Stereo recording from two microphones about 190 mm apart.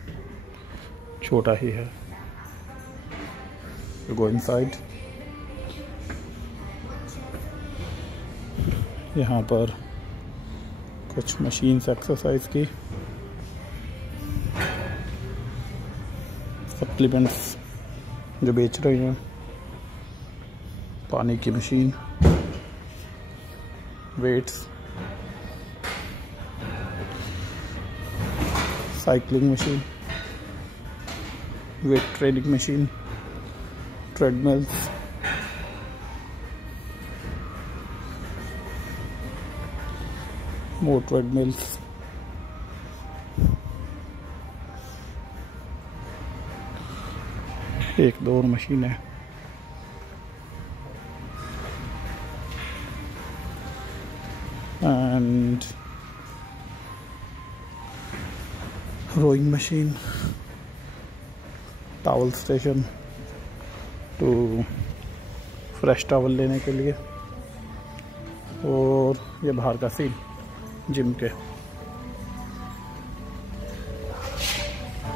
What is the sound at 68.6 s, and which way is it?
Speech, 15° left (ahead or behind).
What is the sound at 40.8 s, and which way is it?
Speech, 25° left (ahead or behind).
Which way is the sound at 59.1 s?
10° left (ahead or behind).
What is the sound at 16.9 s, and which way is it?
Speech, 30° left (ahead or behind).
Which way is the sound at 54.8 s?
25° left (ahead or behind).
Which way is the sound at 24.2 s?
15° left (ahead or behind).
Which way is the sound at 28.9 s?
20° left (ahead or behind).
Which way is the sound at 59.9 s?
20° left (ahead or behind).